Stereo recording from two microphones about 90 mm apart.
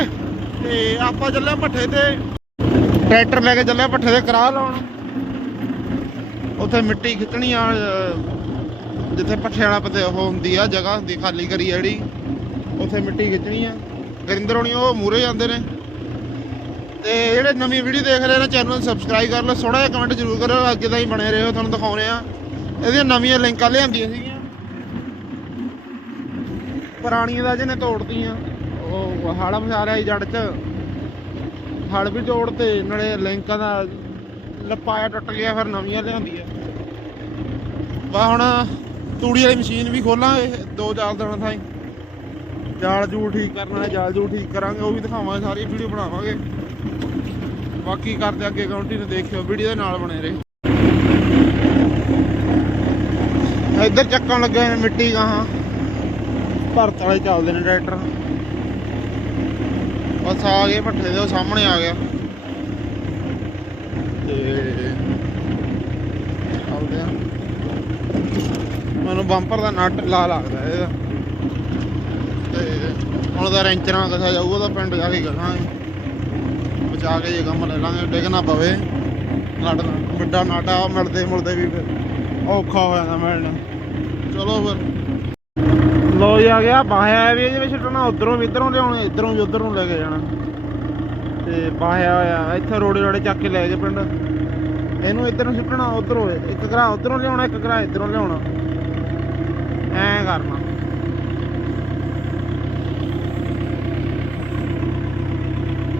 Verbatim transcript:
ਤੇ ਆਪਾਂ ਚੱਲੇ ਭੱਠੇ ਤੇ ਟਰੈਕਟਰ ਲੈ ਕੇ ਚੱਲੇ ਭੱਠੇ ਤੇ ਕਰਾ ਲਾਉਣ। ਉੱਥੇ ਮਿੱਟੀ ਖਿੱਚਣੀ ਆ ਜਿੱਥੇ ਭੱਠੇ ਵਾਲਾ ਪਤੇ ਉਹ ਹੁੰਦੀ ਆ ਜਗ੍ਹਾ ਹੁੰਦੀ ਖਾਲੀ ਕਰੀ ਆ ਜਿਹੜੀ, ਉੱਥੇ ਮਿੱਟੀ ਖਿੱਚਣੀ ਆ। ਗੁਰਿੰਦਰ ਹੋਣੀ ਉਹ ਮੂਹਰੇ ਜਾਂਦੇ ਨੇ। ਤੇ ਜਿਹੜੇ ਨਵੀਂ ਵੀਡੀਓ ਦੇਖ ਰਹੇ ਨੇ ਚੈਨਲ ਨੂੰ ਸਬਸਕ੍ਰਾਈਬ ਕਰ ਲਓ, ਥੋੜਾ ਜਿਹਾ ਕਮੈਂਟ ਜ਼ਰੂਰ ਕਰੋ, ਅੱਗੇ ਤਾਂ ਹੀ ਬਣੇ ਰਹੋ। ਤੁਹਾਨੂੰ ਦਿਖਾਉਣੇ ਆ ਇਹਦੀਆਂ ਨਵੀਆਂ ਲਿੰਕਾਂ ਲਿਆਂਦੀਆਂ ਸੀਗੀਆਂ, ਪੁਰਾਣੀਆਂ ਦਾ ਜਿਹਨੇ ਤੋੜਤੀਆਂ। ਉਹ ਹਲ ਫਸਾ ਰਿਹਾ ਸੀ ਜੜ 'ਚ, ਹਲ ਵੀ ਤੋੜਤੇ ਨਾਲੇ ਲਿੰਕਾਂ ਦਾ ਲੱਪਾਇਆ ਟੁੱਟ ਗਿਆ, ਫਿਰ ਨਵੀਆਂ ਲਿਆਂਦੀਆਂ। ਵਾ ਹੁਣ ਤੂੜੀ ਵਾਲੀ ਮਸ਼ੀਨ ਵੀ ਖੋਲਾਂਗੇ ਦੋ ਚਾਰ ਦਿਨਾਂ ਥਾਈ। ਜਾਲ ਜੂਲ ਠੀਕ ਕਰਨ ਵਾਲੇ ਜਾਲ ਜੂਲ ਠੀਕ ਕਰਾਂਗੇ, ਉਹ ਵੀ ਦਿਖਾਵਾਂਗੇ, ਸਾਰੀ ਵੀਡੀਓ ਬਣਾਵਾਂਗੇ। ਬਾਕੀ ਕਰਦੇ ਅੱਗੇ ਕੰਟੀਨਿਊ ਦੇਖਿਓ, ਵੀਡੀਓ ਦੇ ਨਾਲ ਬਣੇ ਰਹੇ। ਇੱਧਰ ਚੱਕਣ ਲੱਗੇ ਨੇ ਮਿੱਟੀ ਗਾਹਾਂ, ਭਰਤ ਵਾਲੇ ਚੱਲਦੇ ਨੇ ਟਰੈਕਟਰ। ਬਸ ਆ ਗਏ ਭੱਠੇ ਦੇ, ਉਹ ਸਾਹਮਣੇ ਆ ਗਿਆ। ਤੇ ਚੱਲਦੇ ਆ। ਮੈਨੂੰ ਬੰਪਰ ਦਾ ਨਟ ਲਾ ਲੱਗਦਾ ਇਹਦਾ, ਤੇ ਹੁਣ ਤਾਂ ਰੈਂਚਰਾਂ ਕਸਾ ਜਾਊਗਾ, ਤਾਂ ਪਿੰਡ ਜਾ ਕੇ ਕਸਾਂਗੇ, ਬਚਾ ਕੇ ਜੇ ਕੰਮ ਲੈ ਲਾਂਗੇ, ਡਿੱਗ ਨਾ ਪਵੇ। ਨਟ ਵੱਡਾ ਨਟ ਆ, ਮਿਲਦੇ ਮੁਲਦੇ ਵੀ ਫਿਰ ਔਖਾ ਹੋ ਜਾਂਦਾ ਮਿਲਣਾ। ਚਲੋ ਫਿਰ ਲੋ ਜੀ ਆ ਗਿਆ ਬਾਹਿਆ ਵੀ ਇਹਦੇ ਵਿੱਚ ਛੱਡਣਾ, ਉੱਧਰੋਂ ਵੀ ਇੱਧਰੋਂ ਲਿਆਉਣੇ, ਇੱਧਰੋਂ ਵੀ ਉੱਧਰ ਨੂੰ ਲੈ ਕੇ ਜਾਣਾ। ਤੇ ਬਾਹਿਆ ਹੋਇਆ ਇੱਥੇ ਰੋੜੇ ਰੋੜੇ ਚੱਕ ਕੇ ਲੈ ਕੇ ਪਿੰਡ, ਇਹਨੂੰ ਇੱਧਰ ਨੂੰ ਸੁੱਟਣਾ, ਉੱਧਰੋਂ ਇੱਕ ਘਰਾ ਉੱਧਰੋਂ ਲਿਆਉਣਾ, ਇੱਕ ਘਰਾ ਇੱਧਰੋਂ ਲਿਆਉਣਾ, ਐਂ ਕਰਨਾ।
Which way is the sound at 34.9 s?
40° left (ahead or behind).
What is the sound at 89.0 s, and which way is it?
Speech, 75° left (ahead or behind).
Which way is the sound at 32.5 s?
55° left (ahead or behind).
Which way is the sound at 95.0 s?
45° left (ahead or behind).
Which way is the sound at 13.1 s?
65° left (ahead or behind).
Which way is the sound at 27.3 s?
35° left (ahead or behind).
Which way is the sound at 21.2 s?
20° left (ahead or behind).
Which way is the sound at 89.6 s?
45° left (ahead or behind).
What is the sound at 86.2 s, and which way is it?
Speech, 15° left (ahead or behind).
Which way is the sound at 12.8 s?
45° left (ahead or behind).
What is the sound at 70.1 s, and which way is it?
Speech, 10° left (ahead or behind).